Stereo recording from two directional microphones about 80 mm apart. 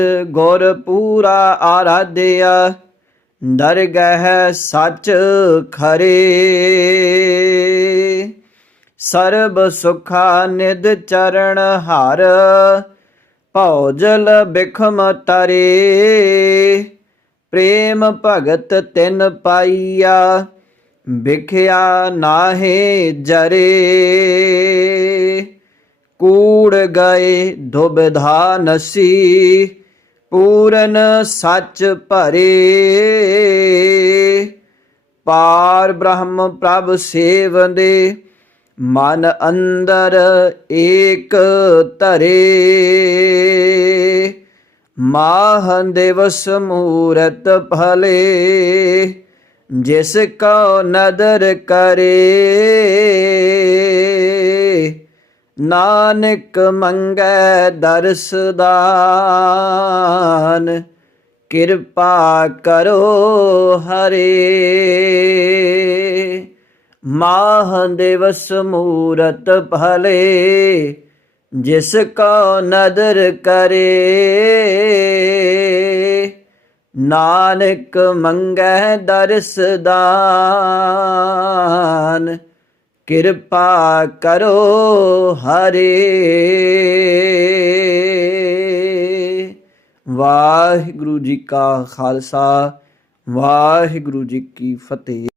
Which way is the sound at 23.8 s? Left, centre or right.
Left.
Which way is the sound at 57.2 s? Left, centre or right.
Left.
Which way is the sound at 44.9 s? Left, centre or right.
Left.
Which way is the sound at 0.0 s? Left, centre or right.
Left.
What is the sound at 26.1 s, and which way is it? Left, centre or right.
Mantra, left.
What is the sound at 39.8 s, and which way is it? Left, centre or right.
Mantra, left.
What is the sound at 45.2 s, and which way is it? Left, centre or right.
Mantra, left.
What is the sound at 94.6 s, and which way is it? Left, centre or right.
Speech, left.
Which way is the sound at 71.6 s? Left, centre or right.
Left.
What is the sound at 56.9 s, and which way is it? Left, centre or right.
Mantra, left.